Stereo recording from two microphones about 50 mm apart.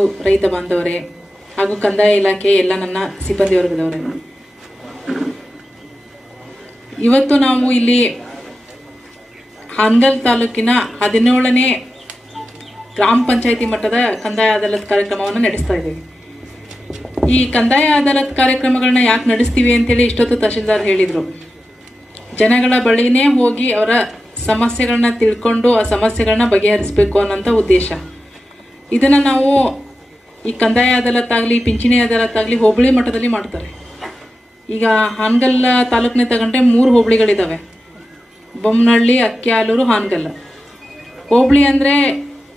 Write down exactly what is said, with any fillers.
ರೈತ ಬಾಂಧವರೇ ಹಾಗೂ ಕಂದಾಯ ಇಲಾಖೆ ಎಲ್ಲ ನನ್ನ ಸಿಬ್ಬಂದಿ ವರ್ಗದವರೇ, ಇವತ್ತು ನಾವು ಇಲ್ಲಿ ಹಾನಗಲ್ ತಾಲೂಕಿನ ಹದಿನೇಳನೇ ಗ್ರಾಮ ಪಂಚಾಯತಿ ಮಟ್ಟದ ಕಂದಾಯ ಅದಾಲತ್ ಕಾರ್ಯಕ್ರಮವನ್ನು ನಡೆಸ್ತಾ ಇದ್ದೀವಿ. ಈ ಕಂದಾಯ ಅದಾಲತ್ ಕಾರ್ಯಕ್ರಮಗಳನ್ನ ಯಾಕೆ ನಡೆಸ್ತೀವಿ ಅಂತೇಳಿ ಇಷ್ಟೊತ್ತು ತಹಶೀಲ್ದಾರ್ ಹೇಳಿದರು. ಜನಗಳ ಬಳಿನೇ ಹೋಗಿ ಅವರ ಸಮಸ್ಯೆಗಳನ್ನ ತಿಳ್ಕೊಂಡು ಆ ಸಮಸ್ಯೆಗಳನ್ನ ಬಗೆಹರಿಸಬೇಕು ಅನ್ನೋಂಥ ಉದ್ದೇಶ. ಇದನ್ನ ನಾವು ಈ ಕಂದಾಯ ಅದಾಲತ್ ಆಗಲಿ, ಪಿಂಚಣಿ ಅದಾಲತ್ ಆಗಲಿ ಹೋಬಳಿ ಮಟ್ಟದಲ್ಲಿ ಮಾಡ್ತಾರೆ. ಈಗ ಹಾನಗಲ್ ತಾಲೂಕಿನ ತಗೊಂಡ್ರೆ ಮೂರು ಹೋಬಳಿಗಳಿದ್ದಾವೆ, ಬೊಮ್ಮನಹಳ್ಳಿ, ಅಕ್ಕಿಆಲೂರು, ಹಾನಗಲ್. ಹೋಬಳಿ ಅಂದರೆ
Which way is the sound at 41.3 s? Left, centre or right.
Centre.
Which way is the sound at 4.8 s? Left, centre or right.
Centre.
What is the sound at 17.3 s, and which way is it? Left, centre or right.
A woman's voice, left.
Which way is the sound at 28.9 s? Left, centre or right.
Left.